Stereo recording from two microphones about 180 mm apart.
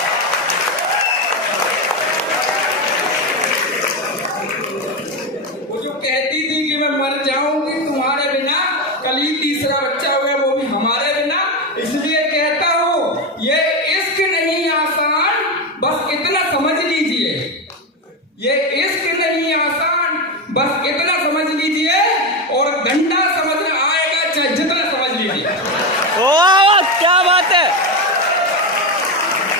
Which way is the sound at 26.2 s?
25° right (ahead or behind).